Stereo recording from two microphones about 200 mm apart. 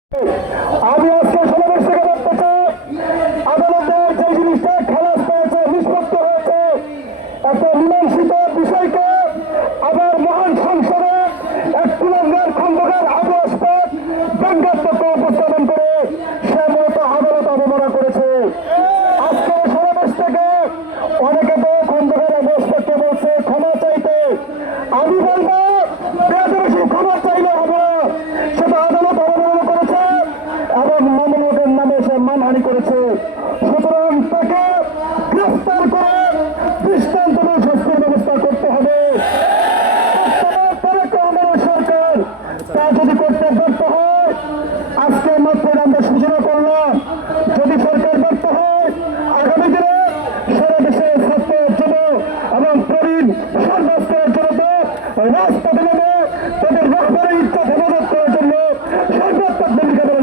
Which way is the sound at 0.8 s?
35° right (ahead or behind).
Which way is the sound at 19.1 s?
30° right (ahead or behind).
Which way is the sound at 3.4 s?
30° right (ahead or behind).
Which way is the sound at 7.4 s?
35° right (ahead or behind).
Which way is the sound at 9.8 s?
35° right (ahead or behind).